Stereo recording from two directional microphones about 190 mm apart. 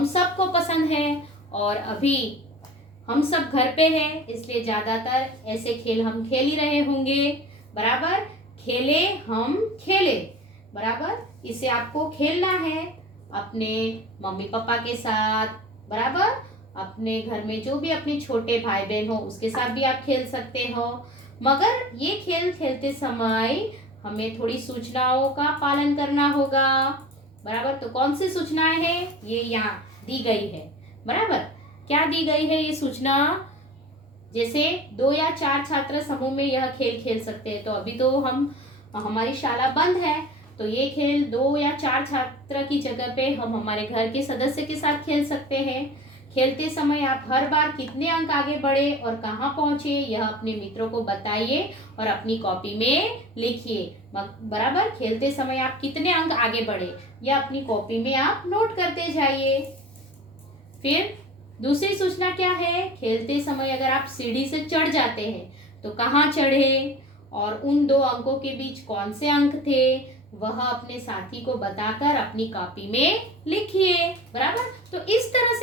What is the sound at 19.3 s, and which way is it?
A woman's voice, 30° left (ahead or behind).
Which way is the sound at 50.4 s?
30° left (ahead or behind).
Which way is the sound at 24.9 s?
30° left (ahead or behind).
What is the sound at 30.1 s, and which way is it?
A woman's voice, 30° left (ahead or behind).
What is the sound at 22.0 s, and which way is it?
A woman's voice, 30° left (ahead or behind).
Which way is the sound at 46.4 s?
30° left (ahead or behind).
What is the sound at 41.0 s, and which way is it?
A woman's voice, 30° left (ahead or behind).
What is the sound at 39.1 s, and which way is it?
A woman's voice, 25° left (ahead or behind).